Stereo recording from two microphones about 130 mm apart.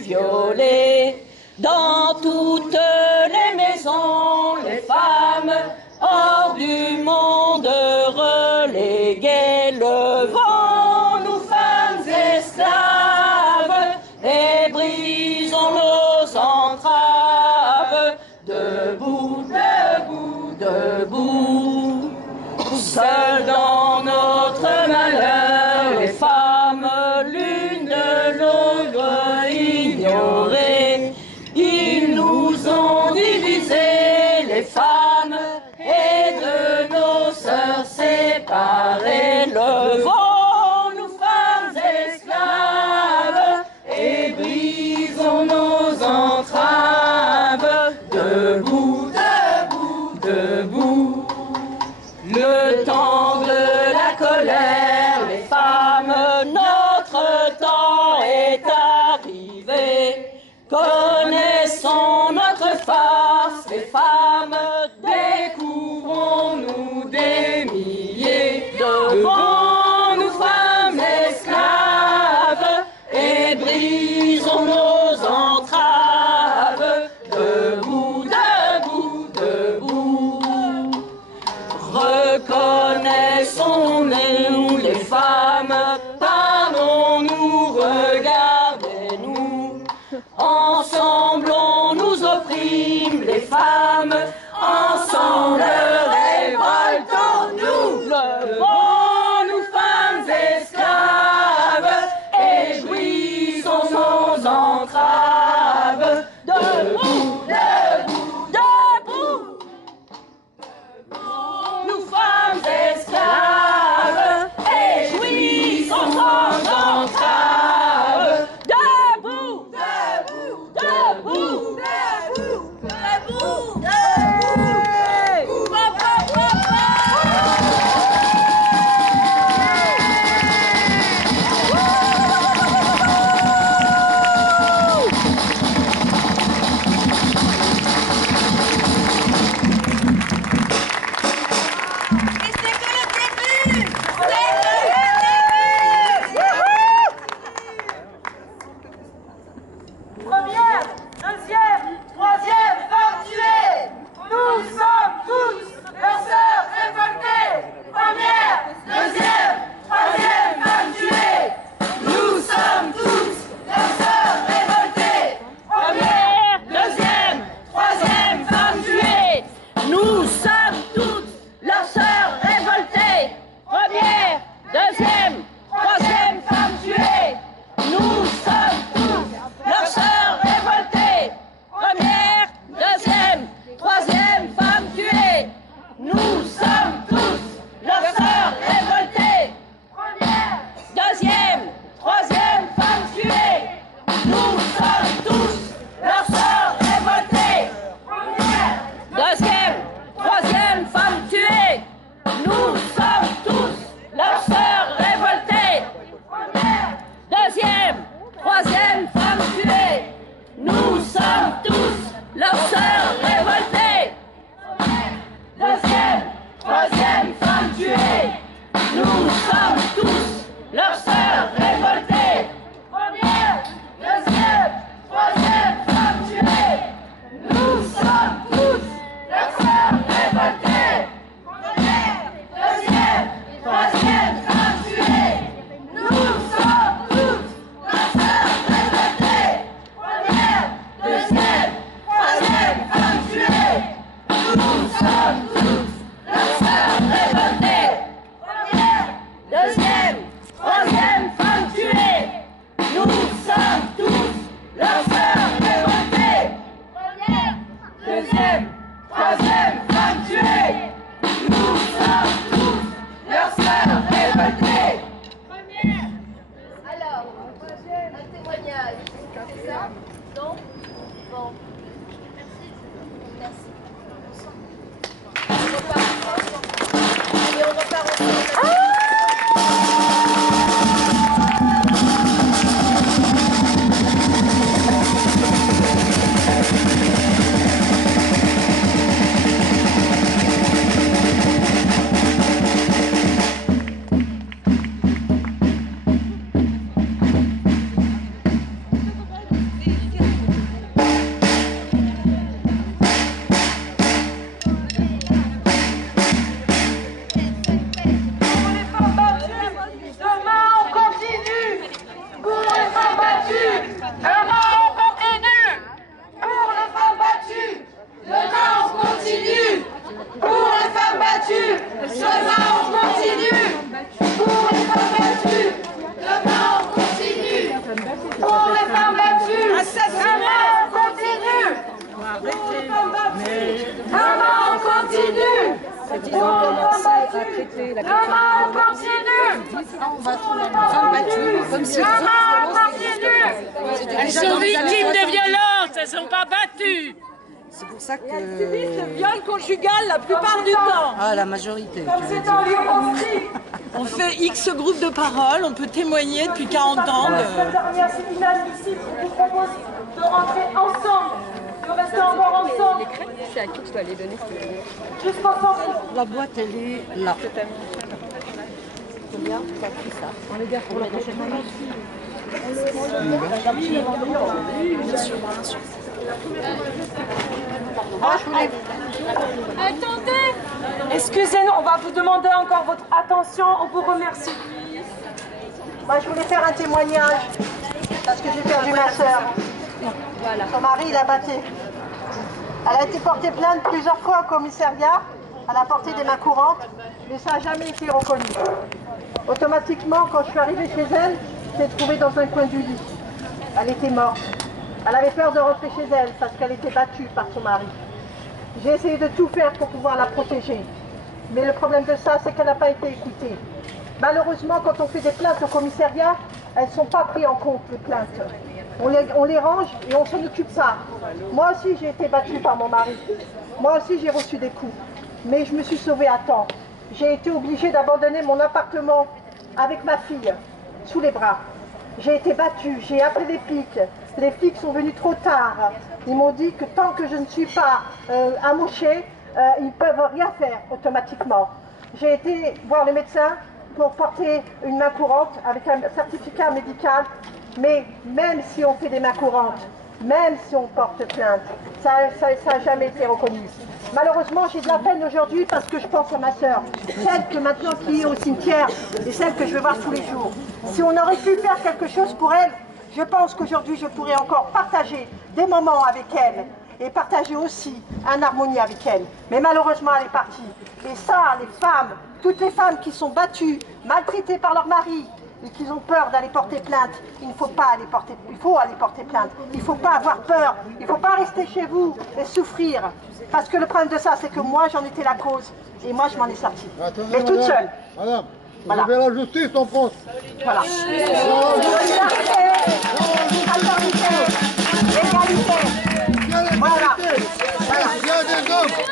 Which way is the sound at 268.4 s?
10° left (ahead or behind).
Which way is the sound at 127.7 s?
15° left (ahead or behind).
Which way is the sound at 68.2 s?
10° left (ahead or behind).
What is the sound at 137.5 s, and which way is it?
Music, 15° left (ahead or behind).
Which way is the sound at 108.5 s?
10° left (ahead or behind).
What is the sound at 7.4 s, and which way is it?
Mantra, 15° left (ahead or behind).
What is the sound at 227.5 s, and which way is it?
Music, 15° left (ahead or behind).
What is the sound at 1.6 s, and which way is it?
Music, 15° left (ahead or behind).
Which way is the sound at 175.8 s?
15° left (ahead or behind).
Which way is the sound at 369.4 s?
15° left (ahead or behind).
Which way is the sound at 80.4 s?
15° left (ahead or behind).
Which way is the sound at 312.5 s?
10° left (ahead or behind).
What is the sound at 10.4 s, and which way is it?
Choir, 10° left (ahead or behind).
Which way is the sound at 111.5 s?
10° left (ahead or behind).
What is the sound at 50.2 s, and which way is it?
Mantra, 10° left (ahead or behind).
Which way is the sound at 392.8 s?
10° left (ahead or behind).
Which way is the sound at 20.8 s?
15° left (ahead or behind).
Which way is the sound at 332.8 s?
10° left (ahead or behind).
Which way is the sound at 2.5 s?
15° left (ahead or behind).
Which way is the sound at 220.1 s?
15° left (ahead or behind).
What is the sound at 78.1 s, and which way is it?
Choir, 15° left (ahead or behind).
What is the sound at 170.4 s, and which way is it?
Music, 15° left (ahead or behind).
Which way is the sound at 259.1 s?
10° left (ahead or behind).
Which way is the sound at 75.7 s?
15° left (ahead or behind).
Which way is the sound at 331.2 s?
5° left (ahead or behind).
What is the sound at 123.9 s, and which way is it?
Music, 10° left (ahead or behind).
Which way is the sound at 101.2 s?
10° left (ahead or behind).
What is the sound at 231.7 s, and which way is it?
Battle cry, 15° left (ahead or behind).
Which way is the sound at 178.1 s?
15° left (ahead or behind).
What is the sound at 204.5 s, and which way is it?
Battle cry, 10° left (ahead or behind).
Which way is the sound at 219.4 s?
15° left (ahead or behind).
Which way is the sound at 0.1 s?
15° left (ahead or behind).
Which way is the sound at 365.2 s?
15° left (ahead or behind).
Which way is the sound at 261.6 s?
15° left (ahead or behind).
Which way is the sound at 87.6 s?
10° left (ahead or behind).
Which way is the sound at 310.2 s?
10° left (ahead or behind).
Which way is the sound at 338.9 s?
10° left (ahead or behind).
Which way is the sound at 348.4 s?
10° left (ahead or behind).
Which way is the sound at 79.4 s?
15° left (ahead or behind).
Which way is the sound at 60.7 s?
10° left (ahead or behind).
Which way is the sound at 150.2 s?
10° left (ahead or behind).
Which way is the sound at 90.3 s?
15° left (ahead or behind).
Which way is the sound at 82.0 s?
10° left (ahead or behind).